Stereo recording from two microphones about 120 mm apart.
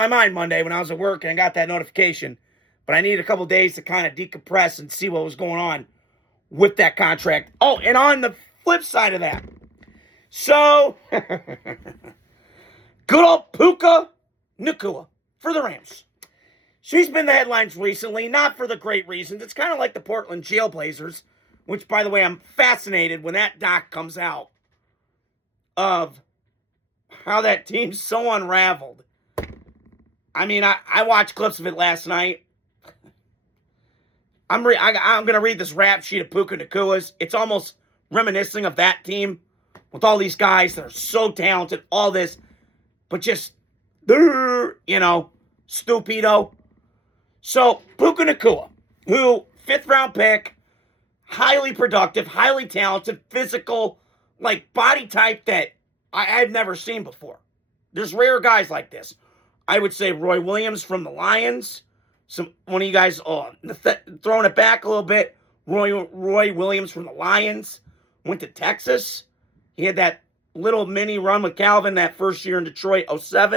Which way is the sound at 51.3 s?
10° left (ahead or behind).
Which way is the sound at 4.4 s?
40° left (ahead or behind).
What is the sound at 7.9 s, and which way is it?
A man's voice, 40° left (ahead or behind).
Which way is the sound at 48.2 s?
40° left (ahead or behind).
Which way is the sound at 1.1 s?
40° left (ahead or behind).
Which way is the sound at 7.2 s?
10° left (ahead or behind).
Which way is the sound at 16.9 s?
35° left (ahead or behind).